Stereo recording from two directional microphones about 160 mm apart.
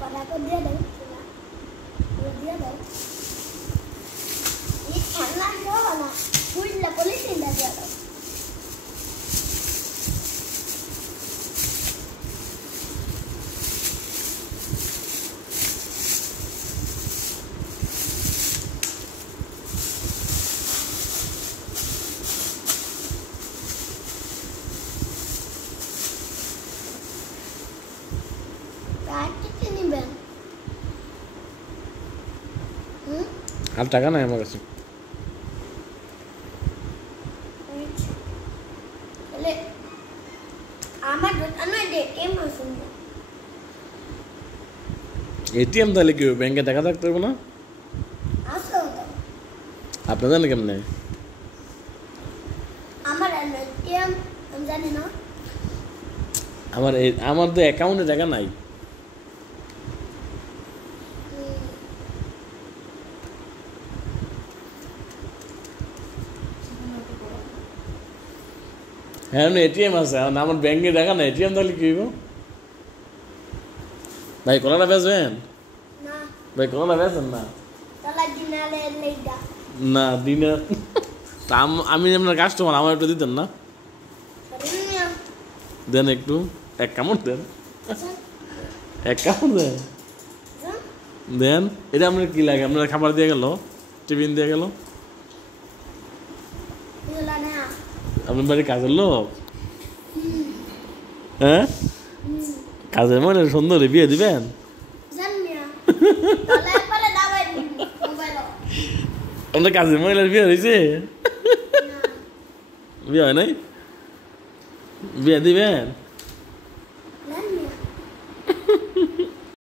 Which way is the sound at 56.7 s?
10° left (ahead or behind).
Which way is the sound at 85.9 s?
20° left (ahead or behind).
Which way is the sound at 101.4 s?
5° right (ahead or behind).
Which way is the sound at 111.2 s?
20° left (ahead or behind).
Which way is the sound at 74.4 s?
20° left (ahead or behind).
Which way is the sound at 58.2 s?
35° left (ahead or behind).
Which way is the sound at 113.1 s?
30° left (ahead or behind).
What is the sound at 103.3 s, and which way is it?
A man's voice, 20° right (ahead or behind).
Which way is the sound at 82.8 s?
20° left (ahead or behind).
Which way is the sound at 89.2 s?
5° right (ahead or behind).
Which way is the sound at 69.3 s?
5° left (ahead or behind).